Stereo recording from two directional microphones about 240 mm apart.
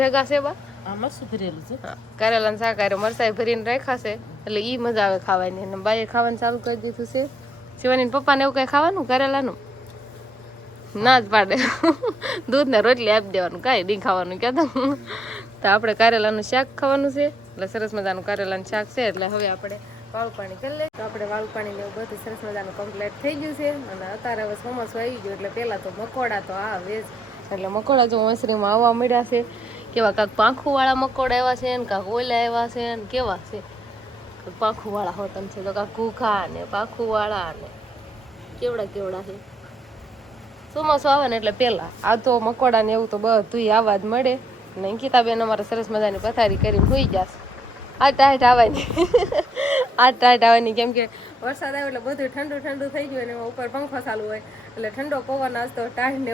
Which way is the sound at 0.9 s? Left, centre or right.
Left.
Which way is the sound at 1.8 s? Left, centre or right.
Centre.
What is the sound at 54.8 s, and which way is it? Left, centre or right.
Speech, centre.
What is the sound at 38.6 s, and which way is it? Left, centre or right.
Speech, centre.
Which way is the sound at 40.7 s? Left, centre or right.
Centre.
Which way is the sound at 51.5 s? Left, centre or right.
Centre.